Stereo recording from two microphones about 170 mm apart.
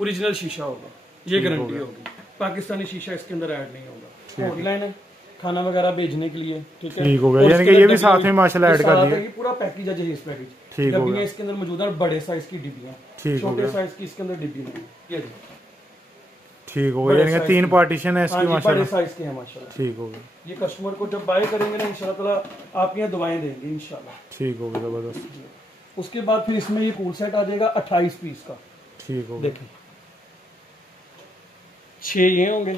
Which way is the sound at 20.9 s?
15° left (ahead or behind).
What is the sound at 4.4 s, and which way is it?
Speech, 20° right (ahead or behind).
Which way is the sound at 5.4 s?
25° left (ahead or behind).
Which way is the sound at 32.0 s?
55° left (ahead or behind).